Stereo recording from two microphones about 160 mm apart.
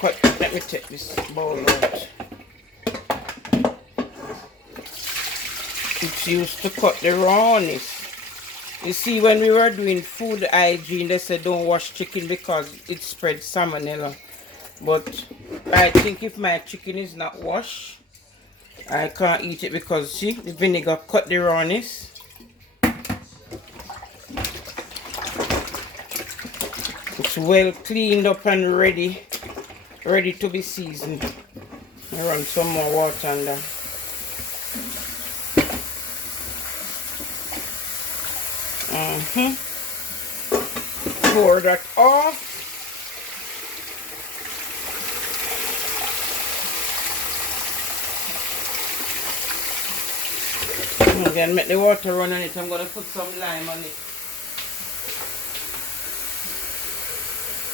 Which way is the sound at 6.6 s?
55° left (ahead or behind).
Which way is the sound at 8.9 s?
35° left (ahead or behind).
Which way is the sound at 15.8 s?
30° left (ahead or behind).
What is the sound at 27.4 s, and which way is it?
Speech, 50° left (ahead or behind).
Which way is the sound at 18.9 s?
20° left (ahead or behind).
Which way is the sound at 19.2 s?
25° left (ahead or behind).